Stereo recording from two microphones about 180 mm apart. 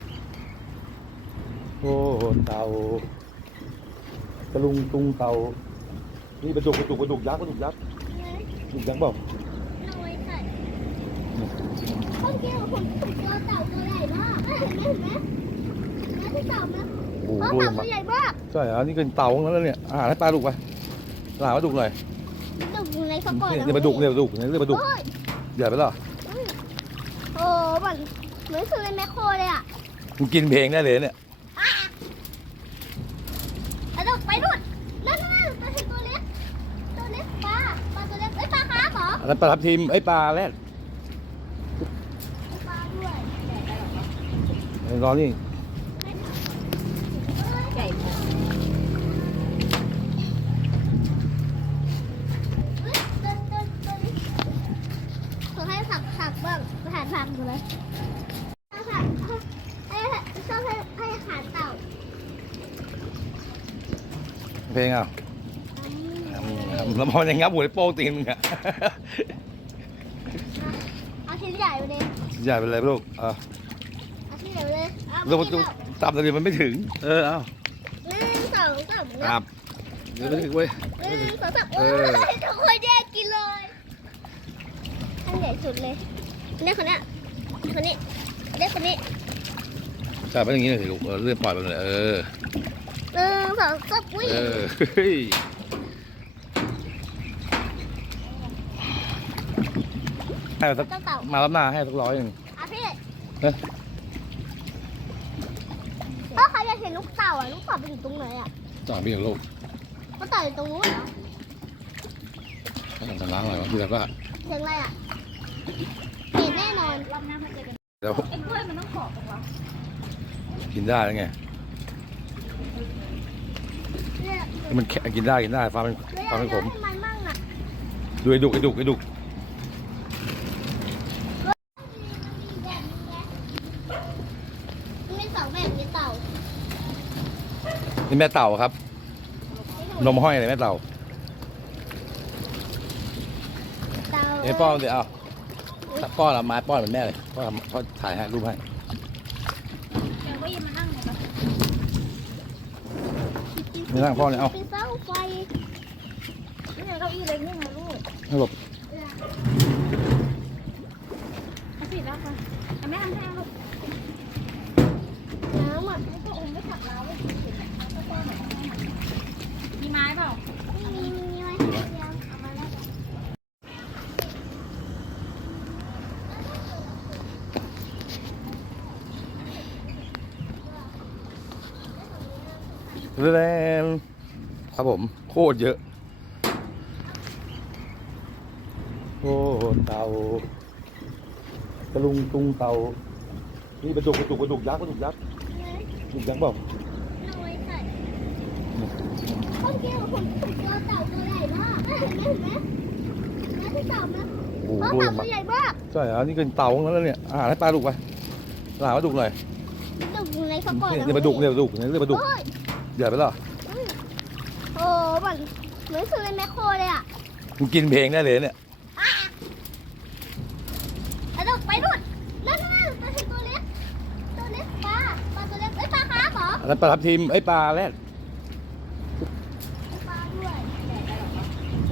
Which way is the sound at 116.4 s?
35° right (ahead or behind).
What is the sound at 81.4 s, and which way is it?
A child's voice, 65° right (ahead or behind).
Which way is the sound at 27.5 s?
5° left (ahead or behind).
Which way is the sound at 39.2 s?
20° right (ahead or behind).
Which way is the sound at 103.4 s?
30° left (ahead or behind).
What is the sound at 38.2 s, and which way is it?
Children playing, 20° right (ahead or behind).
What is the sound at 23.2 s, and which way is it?
Speech, 30° left (ahead or behind).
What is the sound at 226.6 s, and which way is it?
Speech, 20° right (ahead or behind).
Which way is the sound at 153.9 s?
10° right (ahead or behind).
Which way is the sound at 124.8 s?
10° right (ahead or behind).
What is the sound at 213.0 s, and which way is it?
Speech, 10° right (ahead or behind).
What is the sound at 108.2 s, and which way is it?
A child's voice, 25° right (ahead or behind).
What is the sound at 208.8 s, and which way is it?
A child's voice, centre (ahead or behind).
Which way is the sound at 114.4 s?
25° right (ahead or behind).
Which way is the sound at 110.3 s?
20° right (ahead or behind).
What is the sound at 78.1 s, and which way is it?
Clip-clop, 70° right (ahead or behind).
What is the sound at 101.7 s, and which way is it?
Speech, 30° left (ahead or behind).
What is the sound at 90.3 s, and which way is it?
Speech, centre (ahead or behind).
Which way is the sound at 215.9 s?
5° right (ahead or behind).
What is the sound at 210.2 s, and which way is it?
A child's voice, 25° left (ahead or behind).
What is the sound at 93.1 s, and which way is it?
A child's voice, 25° right (ahead or behind).